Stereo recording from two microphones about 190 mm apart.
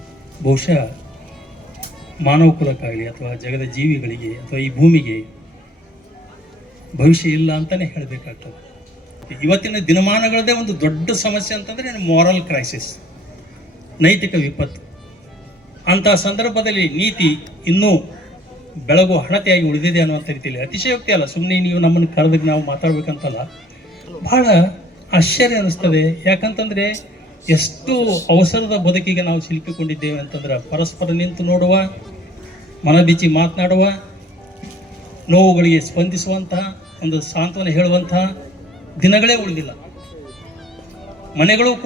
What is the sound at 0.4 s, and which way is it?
Speech, 60° left (ahead or behind).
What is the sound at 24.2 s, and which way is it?
Speech, 55° left (ahead or behind).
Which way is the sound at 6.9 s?
55° left (ahead or behind).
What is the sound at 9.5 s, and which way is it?
Speech, 55° left (ahead or behind).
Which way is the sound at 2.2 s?
65° left (ahead or behind).